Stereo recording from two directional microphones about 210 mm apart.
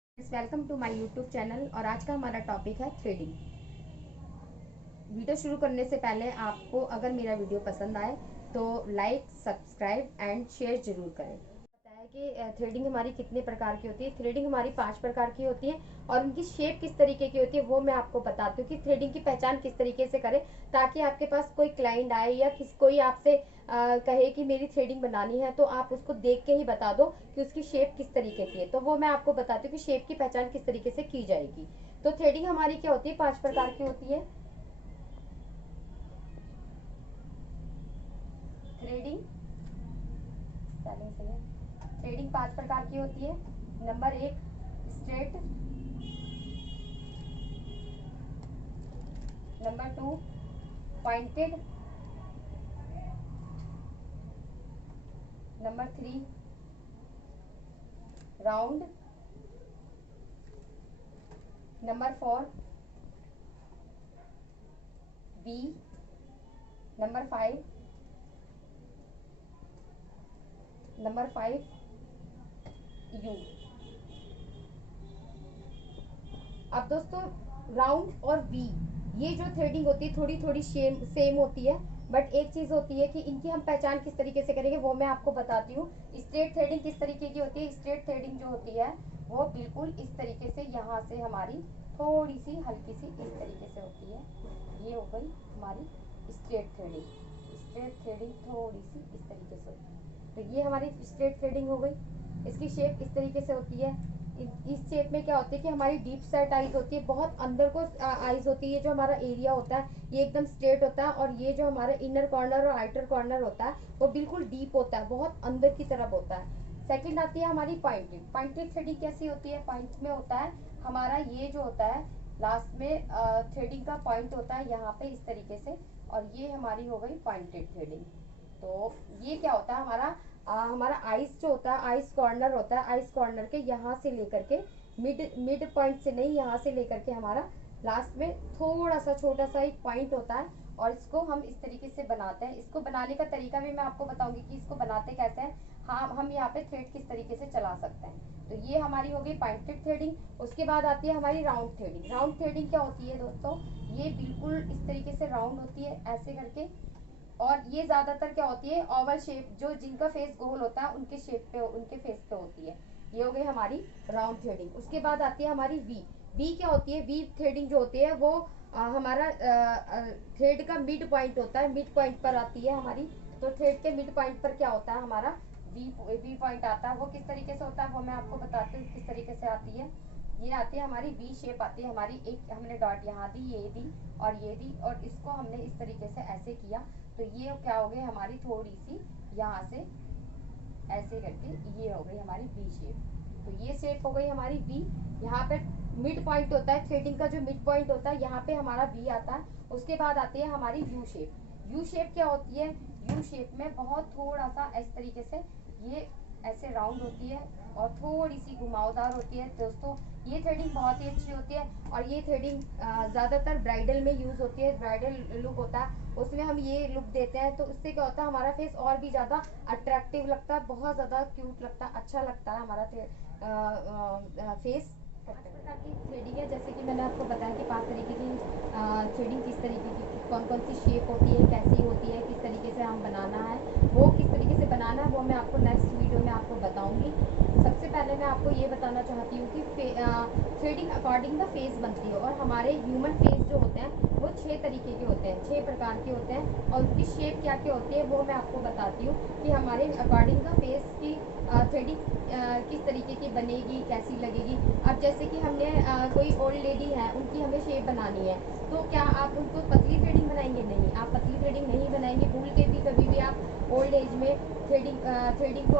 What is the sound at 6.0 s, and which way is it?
A woman's voice, 5° right (ahead or behind).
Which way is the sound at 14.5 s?
10° right (ahead or behind).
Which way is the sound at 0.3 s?
5° right (ahead or behind).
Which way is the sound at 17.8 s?
15° right (ahead or behind).